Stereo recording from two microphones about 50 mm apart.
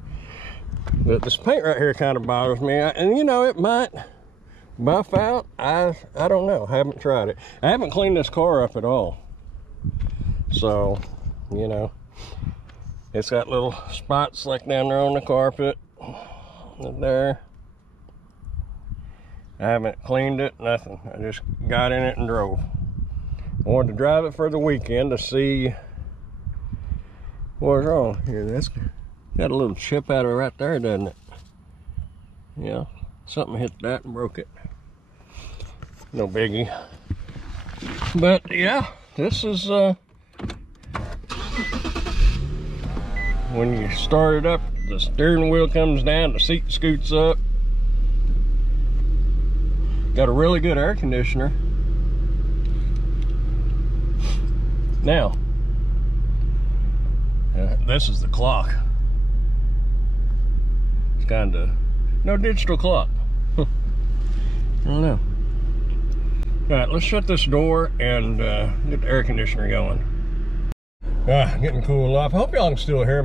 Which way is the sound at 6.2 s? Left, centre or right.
Left.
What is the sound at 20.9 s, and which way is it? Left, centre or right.
Speech, left.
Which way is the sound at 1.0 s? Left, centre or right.
Left.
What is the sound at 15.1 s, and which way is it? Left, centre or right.
Speech, left.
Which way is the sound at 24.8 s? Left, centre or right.
Right.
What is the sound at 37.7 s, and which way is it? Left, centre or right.
Dog, centre.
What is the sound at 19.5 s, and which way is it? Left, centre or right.
Speech, centre.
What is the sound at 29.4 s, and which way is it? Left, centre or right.
Speech, left.